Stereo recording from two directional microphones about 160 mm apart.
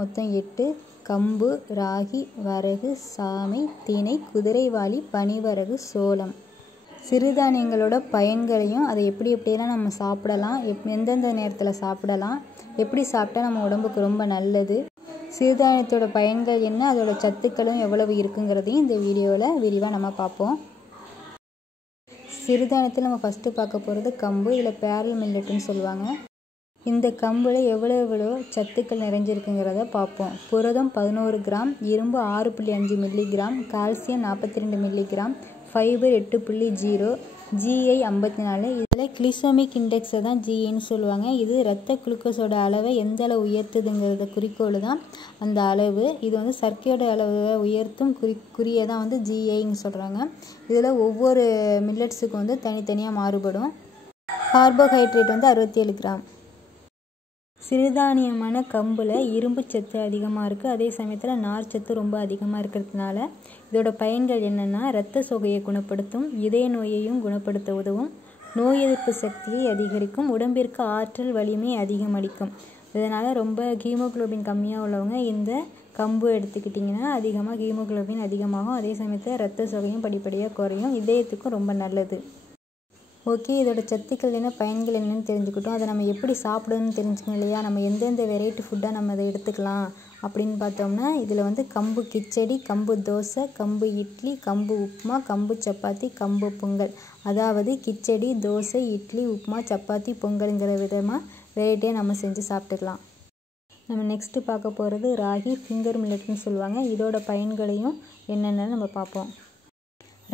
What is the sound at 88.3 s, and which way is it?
Speech, 15° left (ahead or behind).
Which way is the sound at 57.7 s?
15° left (ahead or behind).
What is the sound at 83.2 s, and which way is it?
Speech, 15° left (ahead or behind).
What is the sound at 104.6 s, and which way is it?
Speech, 5° right (ahead or behind).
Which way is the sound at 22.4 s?
20° left (ahead or behind).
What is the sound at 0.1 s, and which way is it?
A woman's voice, 20° left (ahead or behind).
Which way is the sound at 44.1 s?
30° left (ahead or behind).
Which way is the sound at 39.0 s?
30° left (ahead or behind).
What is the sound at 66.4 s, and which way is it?
Speech, 10° left (ahead or behind).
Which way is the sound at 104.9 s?
15° left (ahead or behind).